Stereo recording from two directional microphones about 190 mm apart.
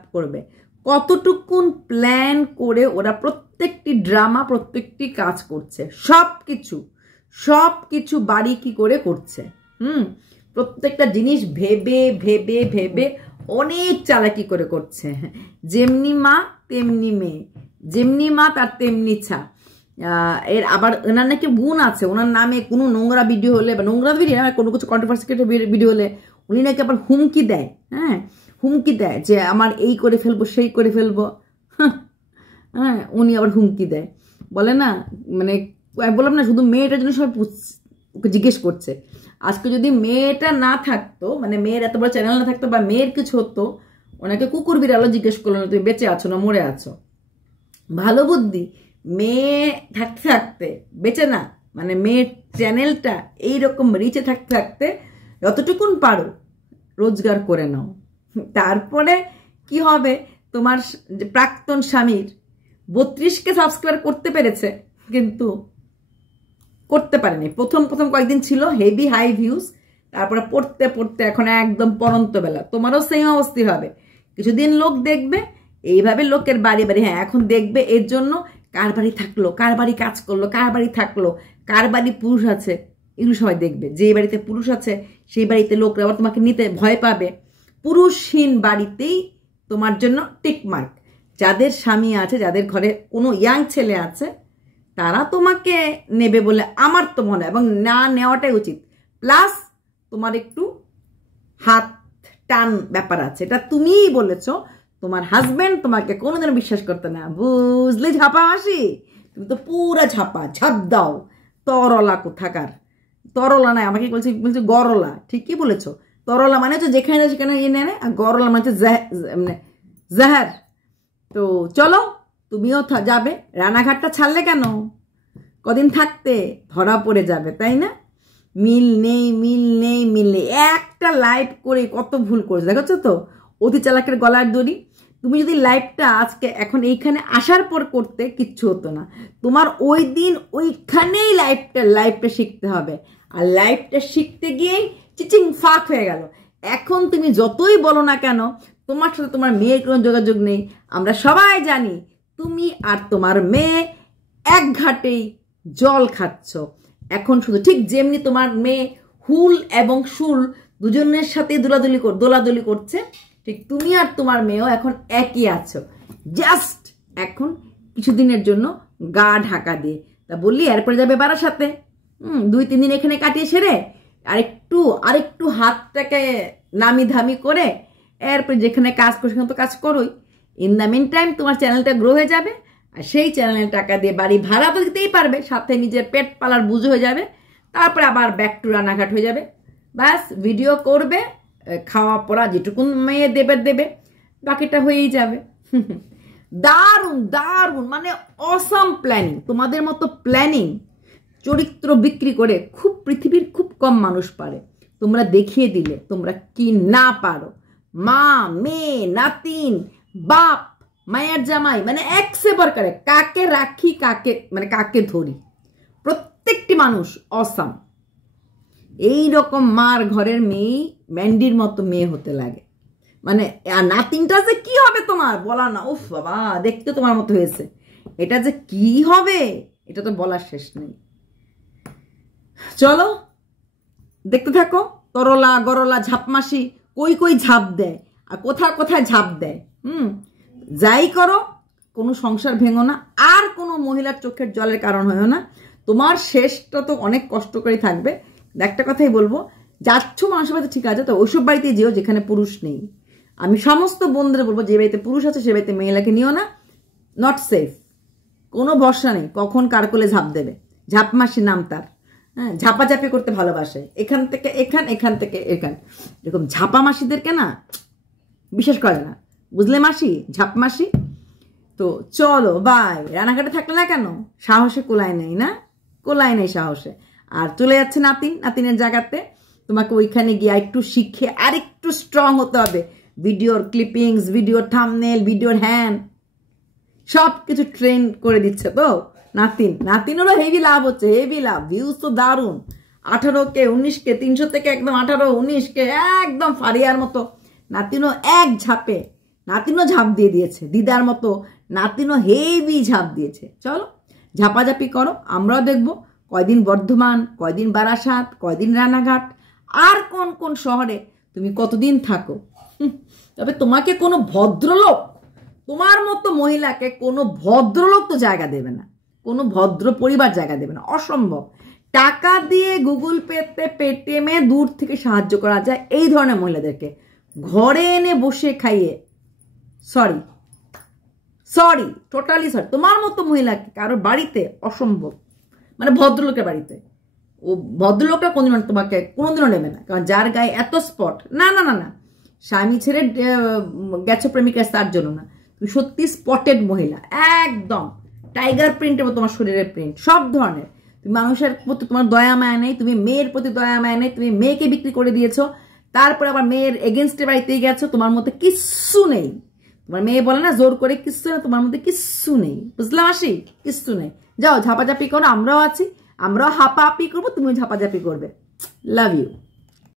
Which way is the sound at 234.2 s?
15° left (ahead or behind).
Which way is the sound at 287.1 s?
20° left (ahead or behind).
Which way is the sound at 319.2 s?
5° left (ahead or behind).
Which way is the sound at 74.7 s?
10° left (ahead or behind).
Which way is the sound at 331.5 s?
20° left (ahead or behind).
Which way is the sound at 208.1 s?
15° left (ahead or behind).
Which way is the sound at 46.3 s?
15° left (ahead or behind).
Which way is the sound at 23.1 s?
15° left (ahead or behind).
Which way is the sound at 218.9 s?
15° left (ahead or behind).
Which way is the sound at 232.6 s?
20° left (ahead or behind).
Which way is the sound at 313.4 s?
25° left (ahead or behind).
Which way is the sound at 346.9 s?
15° left (ahead or behind).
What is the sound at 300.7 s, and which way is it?
Speech, 15° left (ahead or behind).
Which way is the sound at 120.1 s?
15° left (ahead or behind).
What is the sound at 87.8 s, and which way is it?
A woman's voice, 15° left (ahead or behind).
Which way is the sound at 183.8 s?
45° right (ahead or behind).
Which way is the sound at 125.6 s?
20° left (ahead or behind).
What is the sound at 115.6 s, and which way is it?
Speech, 15° left (ahead or behind).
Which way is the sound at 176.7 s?
15° left (ahead or behind).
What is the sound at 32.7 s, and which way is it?
Speech, 15° left (ahead or behind).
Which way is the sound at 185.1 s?
15° left (ahead or behind).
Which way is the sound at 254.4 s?
15° left (ahead or behind).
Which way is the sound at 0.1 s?
15° left (ahead or behind).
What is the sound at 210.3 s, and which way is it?
A woman's voice, 15° left (ahead or behind).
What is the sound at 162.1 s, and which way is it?
A woman's voice, 10° left (ahead or behind).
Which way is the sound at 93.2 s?
60° right (ahead or behind).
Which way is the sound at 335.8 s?
5° left (ahead or behind).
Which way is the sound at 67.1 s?
15° left (ahead or behind).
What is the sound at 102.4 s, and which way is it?
A woman's voice, 15° left (ahead or behind).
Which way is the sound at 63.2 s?
10° left (ahead or behind).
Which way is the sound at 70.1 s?
15° left (ahead or behind).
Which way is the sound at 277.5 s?
15° left (ahead or behind).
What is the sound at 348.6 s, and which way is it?
A woman's voice, 10° left (ahead or behind).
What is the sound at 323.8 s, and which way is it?
A woman's voice, 20° left (ahead or behind).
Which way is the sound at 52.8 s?
5° left (ahead or behind).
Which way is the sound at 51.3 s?
55° right (ahead or behind).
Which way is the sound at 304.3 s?
20° left (ahead or behind).